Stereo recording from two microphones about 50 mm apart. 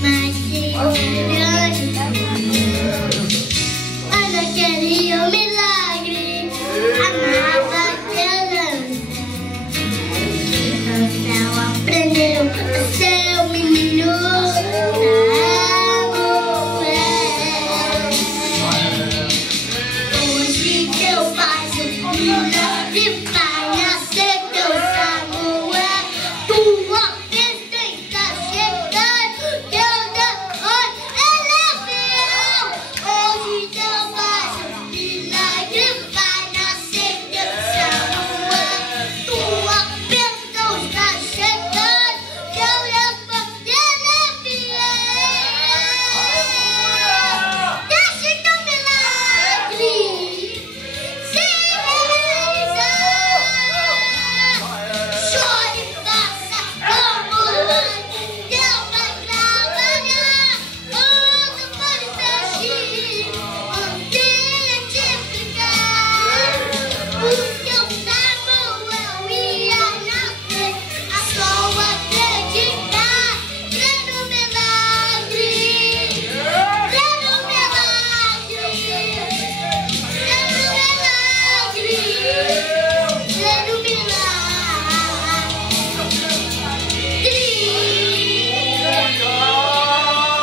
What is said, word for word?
Masih olha aquele o milagre, amava aquela. O céu aprendeu a ser o menino. Hoje que eu faço milagre vai nascer teu Samuel. Tua festa está chegando, teu Deus, ele é fiel. Hoje que eu faço milagre vai nascer teu Samuel. Tua festa está chegando, teu Deus, ele é fiel. Deixa teu milagre se realizar. Chore, faça como Deus vai trabalhar. Tudo pode fugir, ontem te explicar. O teu Samuel ia nascer, a só acreditar. Crê no milagre, crê no milagre, crê no milagre, crê no milagre.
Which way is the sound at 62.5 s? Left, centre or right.
Centre.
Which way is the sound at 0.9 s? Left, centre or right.
Centre.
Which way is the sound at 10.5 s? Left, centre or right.
Centre.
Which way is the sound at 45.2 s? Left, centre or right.
Centre.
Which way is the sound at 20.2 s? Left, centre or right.
Centre.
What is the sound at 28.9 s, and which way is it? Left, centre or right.
Child singing, centre.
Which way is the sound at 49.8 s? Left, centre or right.
Centre.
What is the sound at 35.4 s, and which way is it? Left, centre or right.
Music, centre.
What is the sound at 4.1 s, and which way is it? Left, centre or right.
Child singing, centre.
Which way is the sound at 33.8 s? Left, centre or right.
Centre.